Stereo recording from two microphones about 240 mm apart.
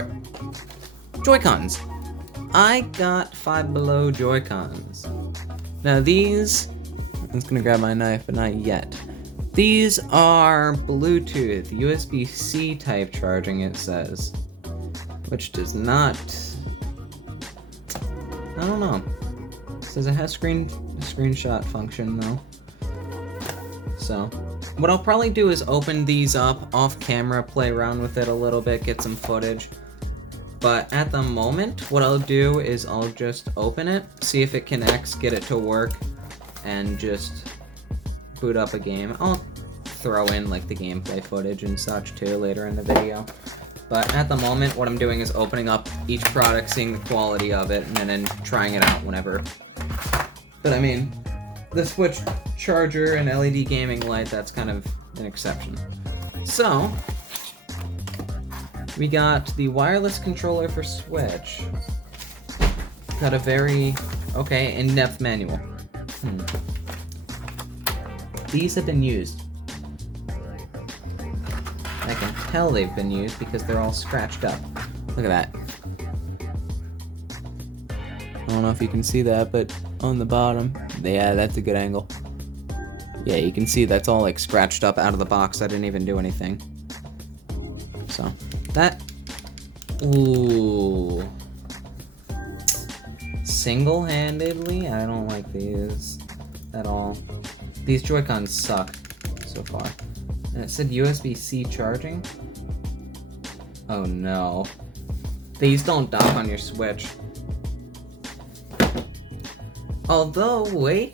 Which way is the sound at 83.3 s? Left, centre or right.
Right.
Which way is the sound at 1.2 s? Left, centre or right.
Right.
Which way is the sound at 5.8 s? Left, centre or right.
Right.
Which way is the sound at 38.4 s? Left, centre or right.
Right.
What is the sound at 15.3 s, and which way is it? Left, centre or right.
Speech, right.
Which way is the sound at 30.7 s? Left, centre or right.
Right.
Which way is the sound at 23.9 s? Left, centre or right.
Right.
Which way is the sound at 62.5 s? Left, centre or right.
Centre.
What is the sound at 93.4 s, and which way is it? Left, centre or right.
Speech, right.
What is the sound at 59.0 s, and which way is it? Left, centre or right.
Speech, right.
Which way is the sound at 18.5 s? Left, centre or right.
Right.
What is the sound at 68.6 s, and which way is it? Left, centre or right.
Speech, right.